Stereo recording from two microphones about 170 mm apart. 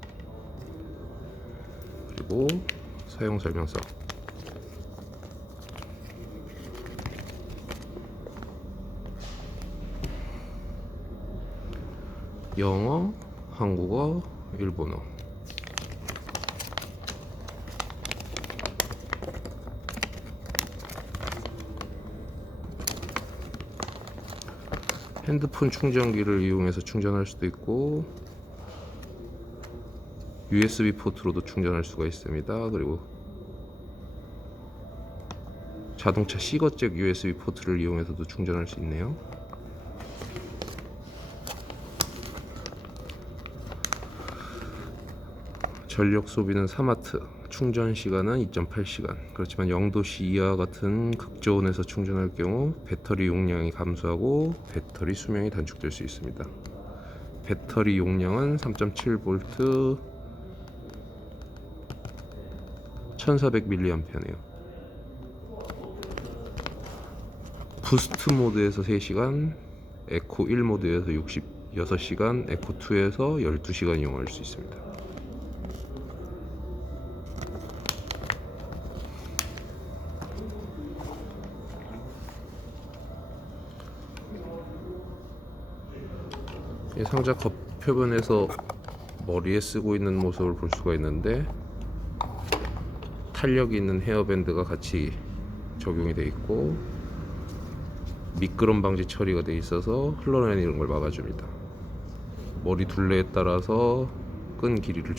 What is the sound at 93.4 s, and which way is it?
Speech, centre (ahead or behind).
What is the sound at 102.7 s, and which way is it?
Speech, centre (ahead or behind).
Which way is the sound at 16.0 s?
25° right (ahead or behind).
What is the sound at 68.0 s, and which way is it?
Speech, 5° left (ahead or behind).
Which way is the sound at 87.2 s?
Centre (ahead or behind).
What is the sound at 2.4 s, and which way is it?
Speech, 15° left (ahead or behind).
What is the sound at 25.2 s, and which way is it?
Speech, centre (ahead or behind).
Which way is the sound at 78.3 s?
35° left (ahead or behind).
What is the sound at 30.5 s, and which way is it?
Speech, centre (ahead or behind).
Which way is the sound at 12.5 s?
Centre (ahead or behind).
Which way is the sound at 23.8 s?
35° right (ahead or behind).